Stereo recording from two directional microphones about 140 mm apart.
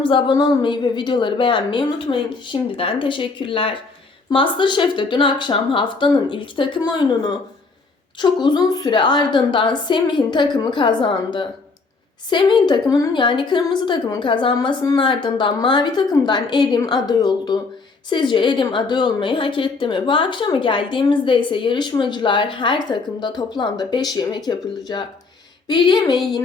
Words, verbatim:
Abone olmayı ve videoları beğenmeyi unutmayın. Şimdiden teşekkürler. MasterChef'te dün akşam haftanın ilk takım oyununu çok uzun süre ardından Semih'in takımı kazandı. Semih'in takımının yani kırmızı takımın kazanmasının ardından mavi takımdan Erim aday oldu. Sizce Erim aday olmayı hak etti mi? Bu akşama geldiğimizde ise yarışmacılar her takımda toplamda beş yemek yapılacak. Bir yemeği yine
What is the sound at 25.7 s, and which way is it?
A woman's voice, 30° left (ahead or behind).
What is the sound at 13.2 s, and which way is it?
A woman's voice, 35° left (ahead or behind).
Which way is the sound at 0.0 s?
35° left (ahead or behind).